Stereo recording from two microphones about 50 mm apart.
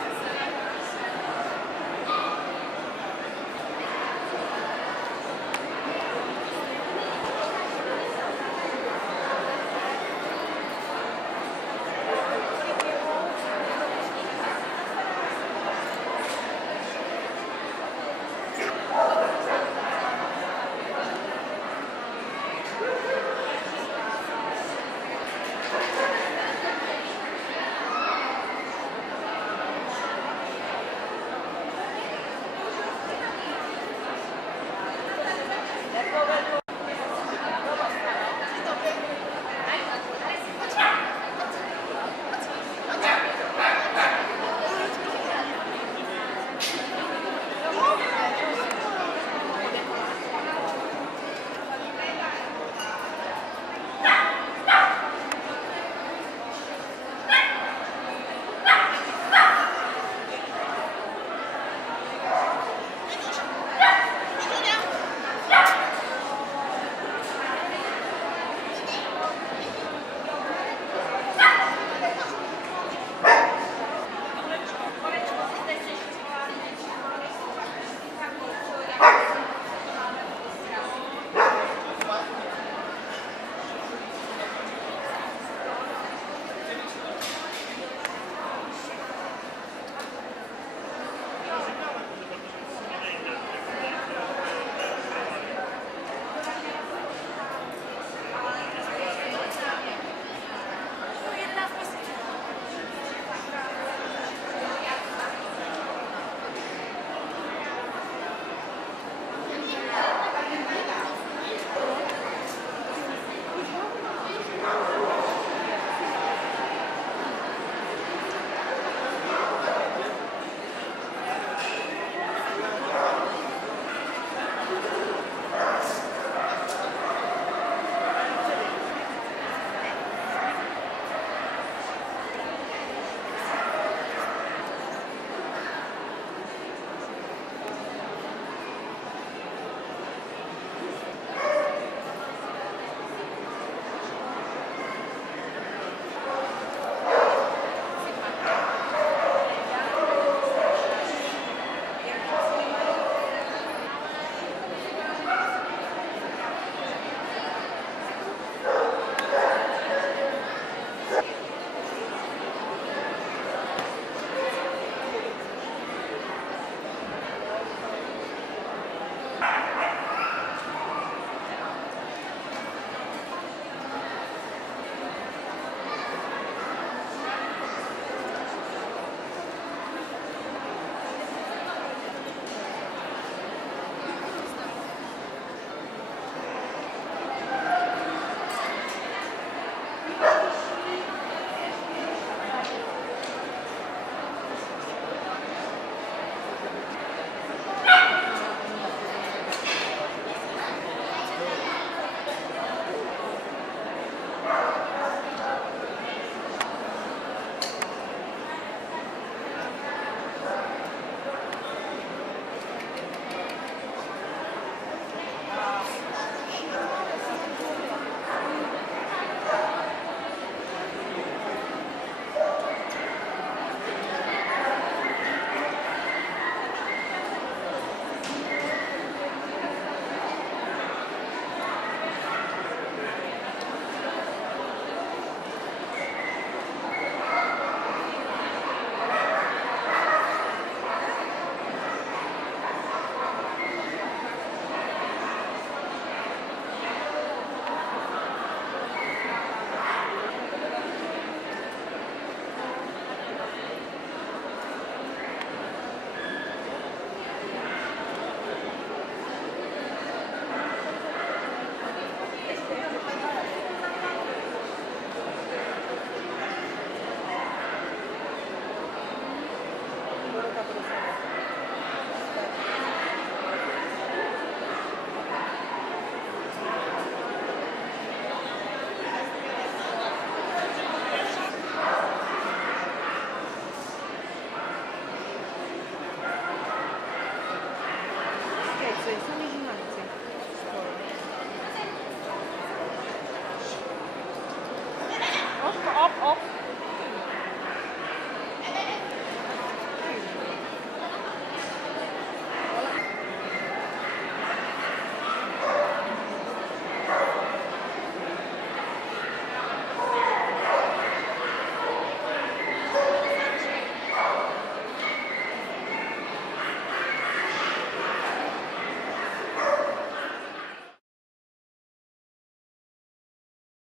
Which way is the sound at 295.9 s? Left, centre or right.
Right.